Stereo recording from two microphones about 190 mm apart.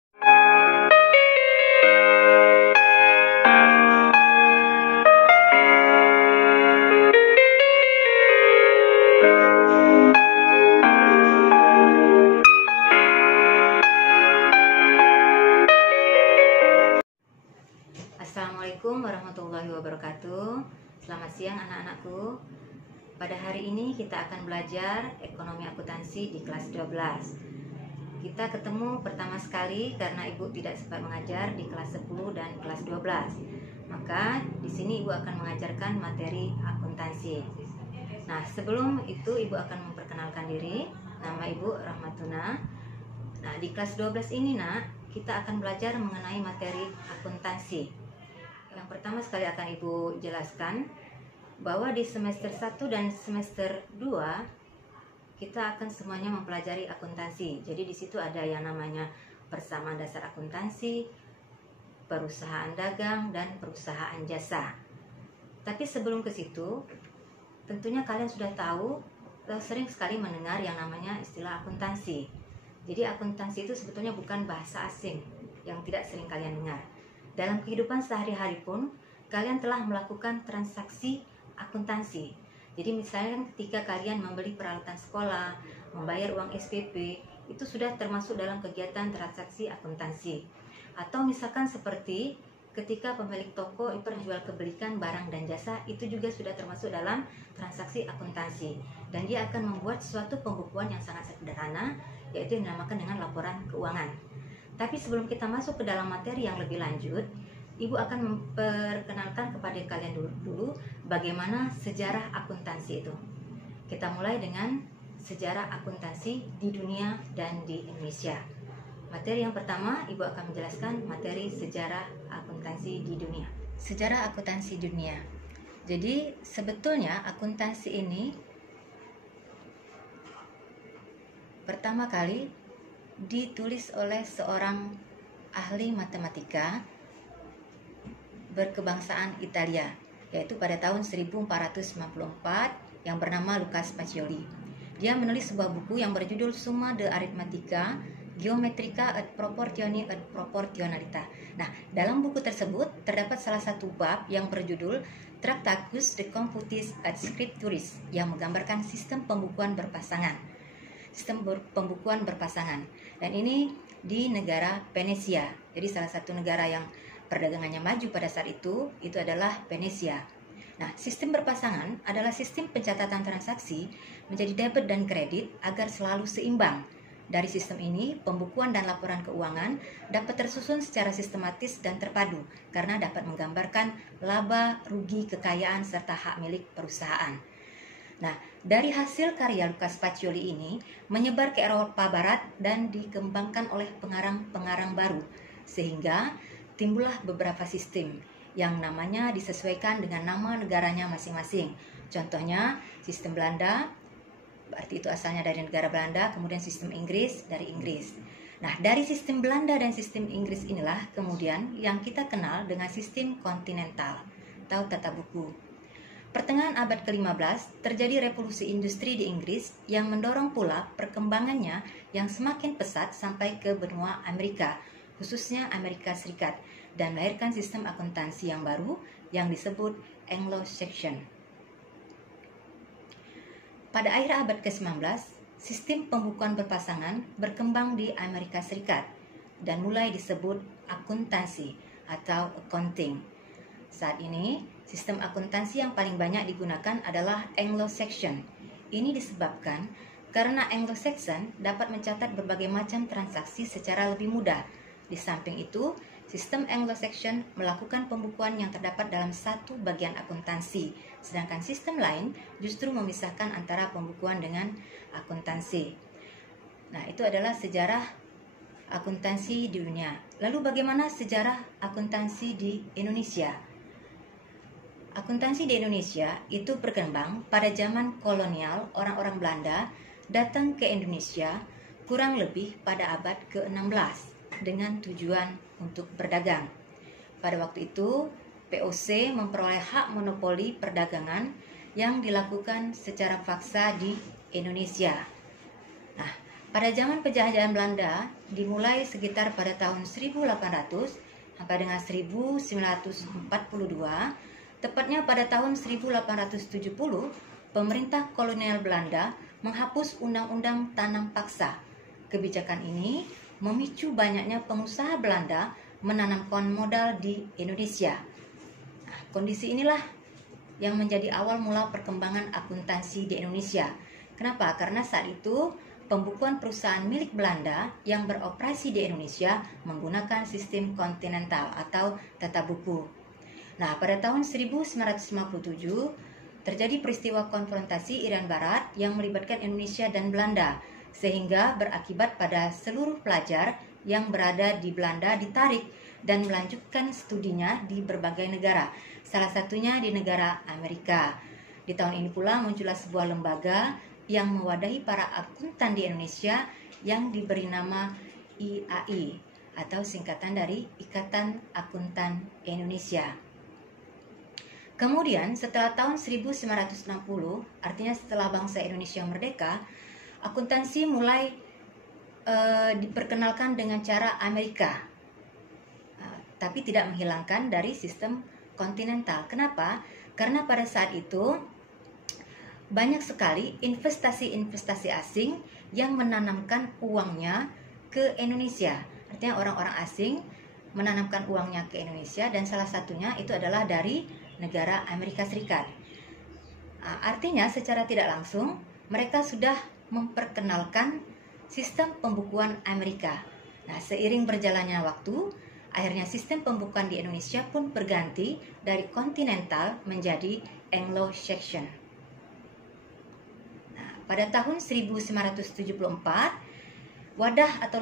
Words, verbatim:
Assalamualaikum warahmatullahi wabarakatuh. Selamat siang anak-anakku. Pada hari ini kita akan belajar ekonomi akuntansi di kelas dua belas. Kita ketemu pertama sekali karena Ibu tidak sempat mengajar di kelas sepuluh dan kelas dua belas. Maka di sini Ibu akan mengajarkan materi akuntansi. Nah, sebelum itu Ibu akan memperkenalkan diri. Nama Ibu Rahmatuna. Nah, di kelas dua belas ini, Nak, kita akan belajar mengenai materi akuntansi. Yang pertama sekali akan Ibu jelaskan bahwa di semester satu dan semester dua kita akan semuanya mempelajari akuntansi. Jadi di situ ada yang namanya persamaan dasar akuntansi, perusahaan dagang, dan perusahaan jasa. Tapi sebelum ke situ, tentunya kalian sudah tahu atau sering sekali mendengar yang namanya istilah akuntansi. Jadi akuntansi itu sebetulnya bukan bahasa asing yang tidak sering kalian dengar. Dalam kehidupan sehari-hari pun, kalian telah melakukan transaksi akuntansi. Jadi misalnya ketika kalian membeli peralatan sekolah, membayar uang S P P, itu sudah termasuk dalam kegiatan transaksi akuntansi. Atau misalkan seperti ketika pemilik toko memperjualbelikan barang dan jasa, itu juga sudah termasuk dalam transaksi akuntansi. Dan dia akan membuat suatu pembukuan yang sangat sederhana, yaitu yang dinamakan dengan laporan keuangan. Tapi sebelum kita masuk ke dalam materi yang lebih lanjut, Ibu akan memperkenalkan kepada kalian dulu, dulu bagaimana sejarah akuntansi itu. Kita mulai dengan sejarah akuntansi di dunia dan di Indonesia. Materi yang pertama, Ibu akan menjelaskan materi sejarah akuntansi di dunia. Sejarah akuntansi dunia. Jadi sebetulnya akuntansi ini pertama kali ditulis oleh seorang ahli matematika berkebangsaan Italia, yaitu pada tahun seribu empat ratus sembilan puluh empat, yang bernama Lucas Pacioli. Dia menulis sebuah buku yang berjudul Summa de Arithmetica Geometrica et Proportioni et Proportionalita. Nah, dalam buku tersebut terdapat salah satu bab yang berjudul Tractatus de Computis et Scripturis, yang menggambarkan sistem pembukuan berpasangan. Sistem pembukuan berpasangan, dan ini di negara Venesia. Jadi salah satu negara yang perdagangannya maju pada saat itu itu adalah Venesia. Nah, sistem berpasangan adalah sistem pencatatan transaksi menjadi debit dan kredit agar selalu seimbang. Dari sistem ini, pembukuan dan laporan keuangan dapat tersusun secara sistematis dan terpadu karena dapat menggambarkan laba, rugi, kekayaan, serta hak milik perusahaan. Nah, dari hasil karya Lucas Pacioli ini menyebar ke Eropa Barat dan dikembangkan oleh pengarang-pengarang baru, sehingga timbullah beberapa sistem yang namanya disesuaikan dengan nama negaranya masing-masing. Contohnya sistem Belanda, berarti itu asalnya dari negara Belanda, kemudian sistem Inggris dari Inggris. Nah, dari sistem Belanda dan sistem Inggris inilah kemudian yang kita kenal dengan sistem kontinental atau tata buku Pertengahan abad kelima belas, terjadi revolusi industri di Inggris yang mendorong pula perkembangannya yang semakin pesat sampai ke benua Amerika, khususnya Amerika Serikat, dan melahirkan sistem akuntansi yang baru yang disebut Anglo-Saxon. Pada akhir abad ke sembilan belas, sistem pembukuan berpasangan berkembang di Amerika Serikat dan mulai disebut akuntansi atau accounting. Saat ini, sistem akuntansi yang paling banyak digunakan adalah Anglo-Saxon. Ini disebabkan karena Anglo-Saxon dapat mencatat berbagai macam transaksi secara lebih mudah. Di samping itu, sistem Anglo-Saxon melakukan pembukuan yang terdapat dalam satu bagian akuntansi, sedangkan sistem lain justru memisahkan antara pembukuan dengan akuntansi. Nah, itu adalah sejarah akuntansi di dunia. Lalu bagaimana sejarah akuntansi di Indonesia? Akuntansi di Indonesia itu berkembang pada zaman kolonial orang-orang Belanda datang ke Indonesia kurang lebih pada abad ke enam belas dengan tujuan untuk berdagang. Pada waktu itu, P O C memperoleh hak monopoli perdagangan yang dilakukan secara paksa di Indonesia. Nah, pada zaman penjajahan Belanda dimulai sekitar pada tahun seribu delapan ratus sampai dengan seribu sembilan ratus empat puluh dua. Tepatnya pada tahun seribu delapan ratus tujuh puluh, pemerintah kolonial Belanda menghapus Undang-Undang Tanam Paksa. Kebijakan ini memicu banyaknya pengusaha Belanda menanamkan modal di Indonesia. Nah, kondisi inilah yang menjadi awal mula perkembangan akuntansi di Indonesia. Kenapa? Karena saat itu pembukuan perusahaan milik Belanda yang beroperasi di Indonesia menggunakan sistem kontinental atau tata buku. Nah, pada tahun seribu sembilan ratus lima puluh tujuh terjadi peristiwa konfrontasi Irian Barat yang melibatkan Indonesia dan Belanda, sehingga berakibat pada seluruh pelajar yang berada di Belanda ditarik dan melanjutkan studinya di berbagai negara, salah satunya di negara Amerika. Di tahun ini pula muncullah sebuah lembaga yang mewadahi para akuntan di Indonesia yang diberi nama I A I atau singkatan dari Ikatan Akuntan Indonesia. Kemudian setelah tahun seribu sembilan ratus enam puluh, artinya setelah bangsa Indonesia merdeka, akuntansi mulai uh, diperkenalkan dengan cara Amerika, uh, tapi tidak menghilangkan dari sistem kontinental. Kenapa? Karena pada saat itu banyak sekali investasi-investasi asing yang menanamkan uangnya ke Indonesia. Artinya orang-orang asing menanamkan uangnya ke Indonesia dan salah satunya itu adalah dari negara Amerika Serikat. Artinya secara tidak langsung mereka sudah memperkenalkan sistem pembukuan Amerika. Nah, seiring berjalannya waktu, akhirnya sistem pembukuan di Indonesia pun berganti dari kontinental menjadi Anglo-Saxon. Nah, pada tahun seribu sembilan ratus tujuh puluh empat, wadah atau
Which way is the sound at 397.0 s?
60° right (ahead or behind).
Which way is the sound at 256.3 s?
60° right (ahead or behind).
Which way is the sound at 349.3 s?
60° right (ahead or behind).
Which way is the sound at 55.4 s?
5° left (ahead or behind).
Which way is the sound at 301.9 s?
60° right (ahead or behind).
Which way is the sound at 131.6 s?
60° right (ahead or behind).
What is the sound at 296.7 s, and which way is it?
A woman's voice, 55° right (ahead or behind).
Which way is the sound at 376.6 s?
60° right (ahead or behind).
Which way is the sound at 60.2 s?
10° left (ahead or behind).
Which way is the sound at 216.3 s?
60° right (ahead or behind).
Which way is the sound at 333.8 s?
60° right (ahead or behind).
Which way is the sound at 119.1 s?
10° left (ahead or behind).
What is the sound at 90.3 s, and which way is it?
A woman's voice, 5° left (ahead or behind).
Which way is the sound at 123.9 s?
60° right (ahead or behind).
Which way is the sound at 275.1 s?
60° right (ahead or behind).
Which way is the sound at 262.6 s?
60° right (ahead or behind).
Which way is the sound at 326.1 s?
60° right (ahead or behind).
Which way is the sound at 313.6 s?
60° right (ahead or behind).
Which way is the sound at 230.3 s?
60° right (ahead or behind).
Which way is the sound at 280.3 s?
60° right (ahead or behind).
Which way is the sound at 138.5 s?
60° right (ahead or behind).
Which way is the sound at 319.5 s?
60° right (ahead or behind).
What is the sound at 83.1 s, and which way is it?
A woman's voice, 5° left (ahead or behind).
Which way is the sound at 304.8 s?
60° right (ahead or behind).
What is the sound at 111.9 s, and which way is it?
Speech, 5° left (ahead or behind).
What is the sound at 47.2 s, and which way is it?
A woman's voice, 5° left (ahead or behind).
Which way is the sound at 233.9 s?
60° right (ahead or behind).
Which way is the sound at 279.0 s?
60° right (ahead or behind).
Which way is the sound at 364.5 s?
60° right (ahead or behind).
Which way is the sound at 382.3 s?
55° right (ahead or behind).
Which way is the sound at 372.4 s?
60° right (ahead or behind).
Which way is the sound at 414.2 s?
55° right (ahead or behind).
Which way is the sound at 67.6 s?
5° left (ahead or behind).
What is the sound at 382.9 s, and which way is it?
A woman's voice, 55° right (ahead or behind).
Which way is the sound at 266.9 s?
60° right (ahead or behind).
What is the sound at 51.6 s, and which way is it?
A woman's voice, 5° left (ahead or behind).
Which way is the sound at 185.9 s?
60° right (ahead or behind).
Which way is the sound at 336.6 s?
60° right (ahead or behind).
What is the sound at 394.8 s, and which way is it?
A woman's voice, 60° right (ahead or behind).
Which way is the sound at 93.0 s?
5° left (ahead or behind).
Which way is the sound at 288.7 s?
60° right (ahead or behind).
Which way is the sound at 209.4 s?
60° right (ahead or behind).